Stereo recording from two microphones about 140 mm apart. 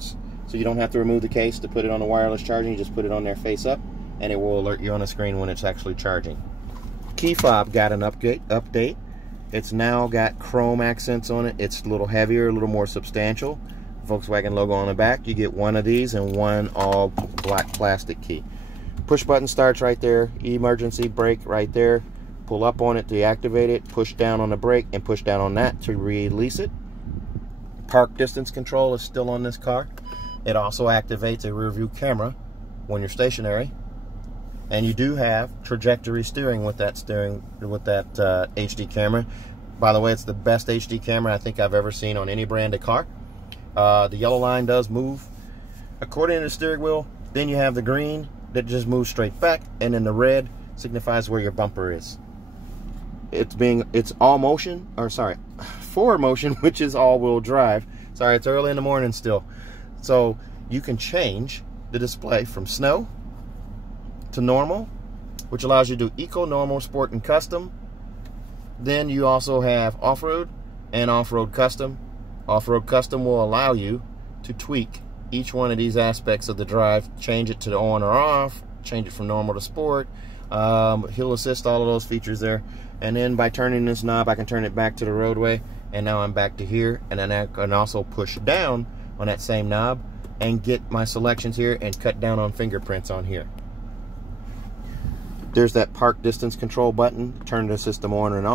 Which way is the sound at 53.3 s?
20° right (ahead or behind).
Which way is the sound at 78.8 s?
35° right (ahead or behind).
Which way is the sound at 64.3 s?
20° right (ahead or behind).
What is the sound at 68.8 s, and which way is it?
Speech, 30° right (ahead or behind).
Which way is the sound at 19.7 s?
20° right (ahead or behind).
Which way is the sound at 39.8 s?
25° right (ahead or behind).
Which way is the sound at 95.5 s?
20° right (ahead or behind).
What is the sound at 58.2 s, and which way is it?
Speech, 35° right (ahead or behind).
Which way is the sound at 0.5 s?
30° right (ahead or behind).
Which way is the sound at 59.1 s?
20° right (ahead or behind).